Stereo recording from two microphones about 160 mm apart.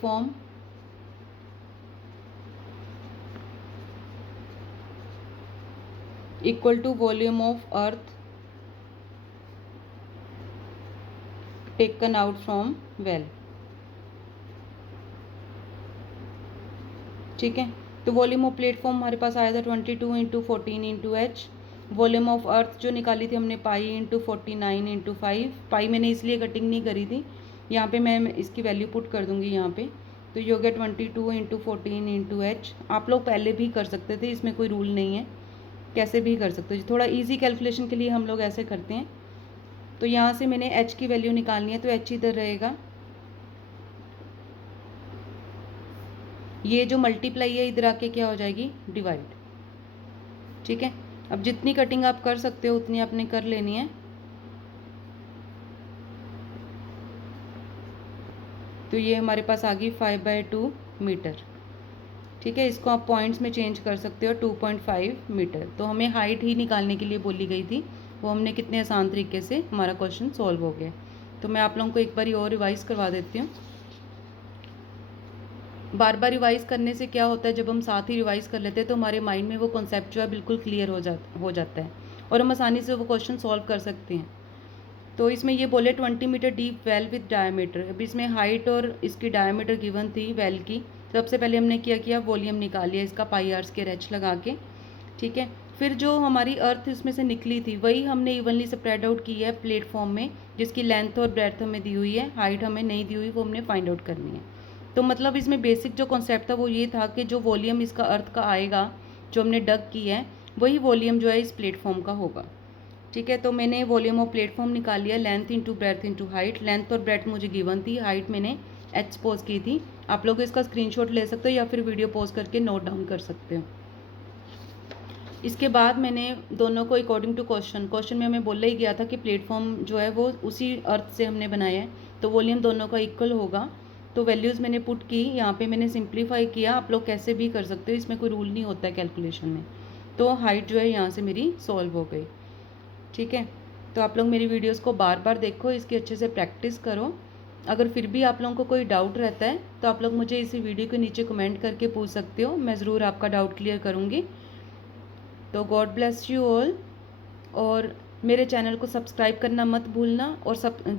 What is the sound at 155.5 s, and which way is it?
Speech, 50° left (ahead or behind).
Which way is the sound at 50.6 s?
50° left (ahead or behind).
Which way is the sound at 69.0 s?
50° left (ahead or behind).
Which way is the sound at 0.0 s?
35° left (ahead or behind).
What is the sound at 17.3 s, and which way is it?
A woman's voice, 40° left (ahead or behind).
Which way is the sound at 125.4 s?
50° left (ahead or behind).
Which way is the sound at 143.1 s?
50° left (ahead or behind).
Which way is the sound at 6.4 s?
35° left (ahead or behind).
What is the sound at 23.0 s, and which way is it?
A woman's voice, 40° left (ahead or behind).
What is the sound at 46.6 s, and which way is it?
A woman's voice, 45° left (ahead or behind).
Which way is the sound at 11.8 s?
40° left (ahead or behind).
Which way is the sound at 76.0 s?
55° left (ahead or behind).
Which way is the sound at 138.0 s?
45° left (ahead or behind).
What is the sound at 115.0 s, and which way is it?
A woman's voice, 55° left (ahead or behind).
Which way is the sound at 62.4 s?
45° left (ahead or behind).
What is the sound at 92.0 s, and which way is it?
A woman's voice, 55° left (ahead or behind).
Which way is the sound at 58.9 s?
45° left (ahead or behind).